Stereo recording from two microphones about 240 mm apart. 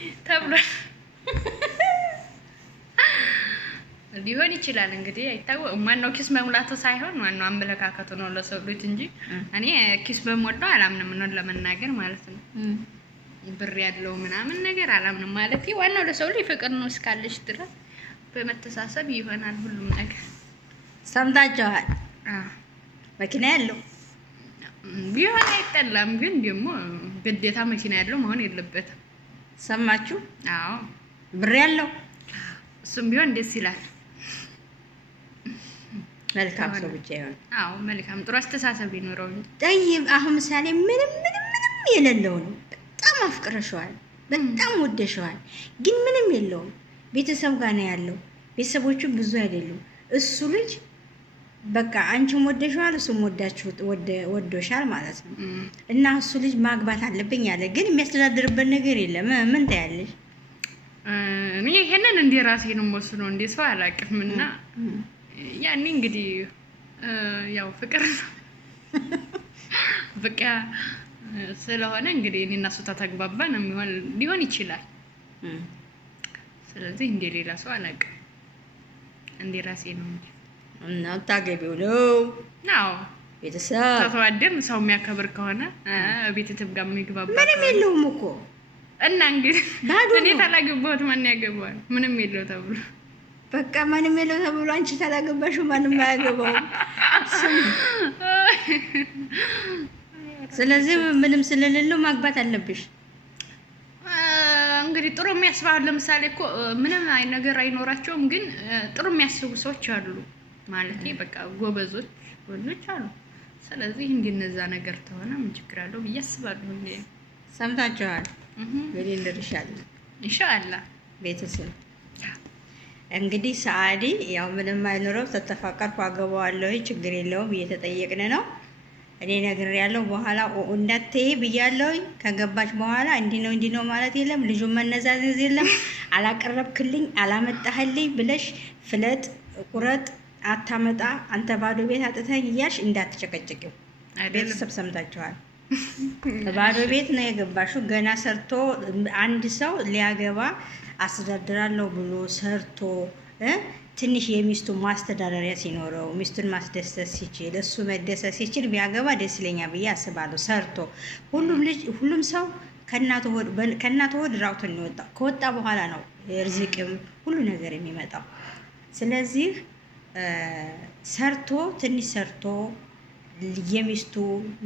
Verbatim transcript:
ተብሏል። ሊሆን ይችላል እንግዲህ አይታወቅም። ማነው ኪስ መሙላቱ ሳይሆን ማነው አመለካከቱ ነው ለሰው ልጅ እንጂ እኔ ኪስ በሞላው አላምንም ነው ለመናገር ማለት ነው። ብር ያለው ምናምን ነገር አላምንም ማለት ነው። ዋናው ለሰው ልጅ ፍቅር ነው እስካለሽ ድረስ በመተሳሰብ ይሆናል ሁሉም ነገር። ሰምታችኋል? አዎ መኪና ያለው ቢሆን አይጠላም፣ ግን ደግሞ ግዴታ መኪና ያለው መሆን የለበትም። ሰማችሁ? አዎ ብር ያለው እሱም ቢሆን ደስ ይላል። መልካም ሰው ብቻ ይሆን? አዎ መልካም ጥሩ አስተሳሰብ ይኖረው እንጂ ጠይብ። አሁን ምሳሌ ምንም ምንም ምንም የሌለው ነው። በጣም አፍቅረሽዋል፣ በጣም ወደሽዋል፣ ግን ምንም የለውም። ቤተሰብ ጋር ነው ያለው። ቤተሰቦቹ ብዙ አይደሉም። እሱ ልጅ በቃ አንቺም ወደሽዋል፣ እሱም ወዳችሁ ወዶሻል ማለት ነው። እና እሱ ልጅ ማግባት አለብኝ ያለ ግን የሚያስተዳድርበት ነገር የለም። ምን ታያለሽ? እኔ ይሄንን እንደ ራሴ ነው ወስኖ እንደ ሰው አላውቅም። እና ያኔ እንግዲህ ያው ፍቅር በቃ ስለሆነ እንግዲህ እኔና እሱ ተግባባን የሚሆን ሊሆን ይችላል። ስለዚህ እንደ ሌላ ሰው አላውቅም፣ እንደ ራሴ ነው እንጂ እና ታገቢው ነው። አዎ ቤተሰብ ተዋደም ሰው የሚያከብር ከሆነ ቤተሰብ ጋር የሚግባባ ምንም የለውም እኮ እና እንግዲህ እኔ ታላገባሁት ማን ያገባዋል? ምንም የለው ተብሎ በቃ ማንም የለው ተብሎ አንቺ ታላገባሽው ማንም አያገባው። ስለዚህ ምንም ስለሌለው ማግባት አለብሽ። እንግዲህ ጥሩ የሚያስባል ለምሳሌ እኮ ምንም አይ ነገር አይኖራቸውም፣ ግን ጥሩ የሚያስቡ ሰዎች አሉ ማለት ነው። በቃ ጎበዞች ወንዶች አሉ። ስለዚህ እንደነዛ ነገር ተሆነ ምን ችግር አለው ብዬ አስባለሁ። እንዴ ሰምታችኋል? እንግዲህ እንደርሻለን ኢንሻአላህ ቤተሰብ። እንግዲህ ሰዓዲ ያው ምንም አይኖረው ተተፋቀርኩ አገባዋለሁ ችግር የለውም እየተጠየቅን ነው። እኔ ነገር ያለው በኋላ እንዳትይ ብያለሁ። ከገባች በኋላ እንዲ ነው እንዲ ነው ማለት የለም። ልጁ መነዛዘዝ የለም። አላቀረብክልኝ አላመጣህልኝ ብለሽ ፍለጥ ቁረጥ አታመጣ አንተ ባዶ ቤት አጥተኝ እያልሽ እንዳትጨቀጭቂው። ቤተሰብ ሰምታችኋል? ባዶ ቤት ነው የገባሽው። ገና ሰርቶ አንድ ሰው ሊያገባ አስተዳድራለሁ ብሎ ሰርቶ ትንሽ የሚስቱ ማስተዳደሪያ ሲኖረው ሚስቱን ማስደሰት ሲችል እሱ መደሰት ሲችል ቢያገባ ደስ ይለኛል ብዬ አስባለሁ። ሰርቶ ሁሉም ልጅ ሁሉም ሰው ከናቱ ወድ ከናቱ ወድ ራውቶ ነው ወጣ ከወጣ በኋላ ነው ርዝቅም ሁሉ ነገር የሚመጣው። ስለዚህ ሰርቶ ትንሽ ሰርቶ የሚስቱ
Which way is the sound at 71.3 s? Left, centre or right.
Centre.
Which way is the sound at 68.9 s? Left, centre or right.
Centre.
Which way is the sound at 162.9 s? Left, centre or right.
Centre.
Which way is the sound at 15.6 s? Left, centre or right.
Right.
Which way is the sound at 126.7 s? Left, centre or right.
Right.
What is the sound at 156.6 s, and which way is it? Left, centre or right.
A woman's voice, right.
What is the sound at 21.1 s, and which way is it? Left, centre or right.
A woman's voice, centre.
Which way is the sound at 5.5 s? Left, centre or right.
Centre.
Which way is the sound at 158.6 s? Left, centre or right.
Centre.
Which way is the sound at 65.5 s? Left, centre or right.
Centre.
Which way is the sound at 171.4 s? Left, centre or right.
Right.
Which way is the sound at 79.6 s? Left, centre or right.
Centre.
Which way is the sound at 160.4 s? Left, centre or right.
Centre.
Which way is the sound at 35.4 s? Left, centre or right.
Right.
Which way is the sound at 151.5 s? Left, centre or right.
Centre.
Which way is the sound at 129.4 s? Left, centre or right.
Centre.